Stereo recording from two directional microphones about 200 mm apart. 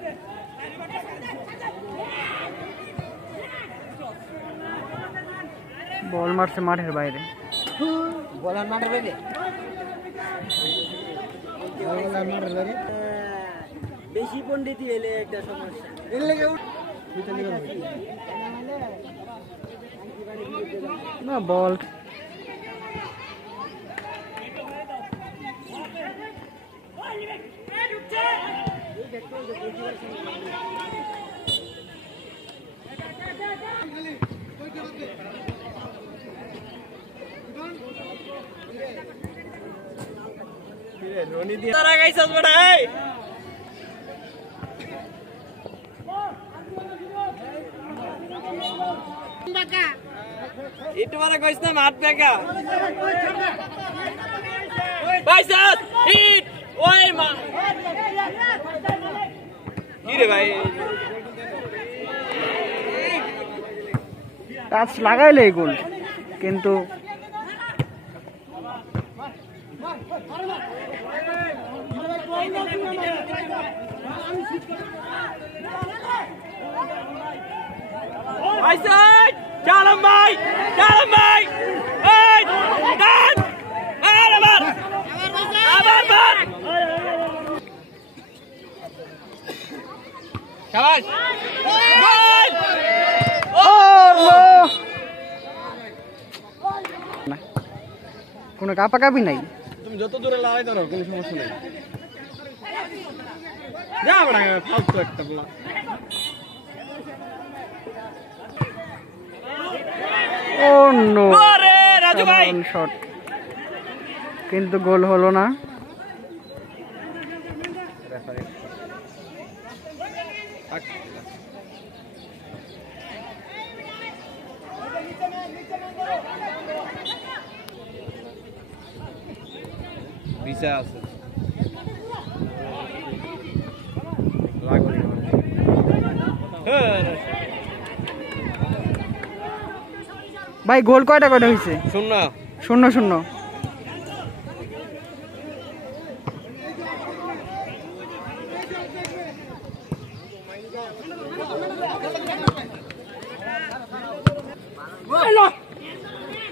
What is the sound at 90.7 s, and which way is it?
Speech, 50° right (ahead or behind).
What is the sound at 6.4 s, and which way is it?
Speech, 10° right (ahead or behind).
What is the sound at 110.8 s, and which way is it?
Speech, 10° right (ahead or behind).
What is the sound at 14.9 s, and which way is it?
Speech, 90° right.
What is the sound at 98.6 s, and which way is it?
Speech, 5° right (ahead or behind).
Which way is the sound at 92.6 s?
45° right (ahead or behind).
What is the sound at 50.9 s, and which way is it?
A man's voice, 40° right (ahead or behind).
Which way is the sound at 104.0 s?
75° right (ahead or behind).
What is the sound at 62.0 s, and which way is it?
Chatter, 60° right (ahead or behind).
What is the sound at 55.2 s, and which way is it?
A man's voice, 30° right (ahead or behind).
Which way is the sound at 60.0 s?
55° right (ahead or behind).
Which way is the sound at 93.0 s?
30° right (ahead or behind).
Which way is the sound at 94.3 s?
10° right (ahead or behind).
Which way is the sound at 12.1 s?
65° right (ahead or behind).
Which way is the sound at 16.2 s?
65° right (ahead or behind).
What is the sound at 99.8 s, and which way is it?
Speech, 70° right (ahead or behind).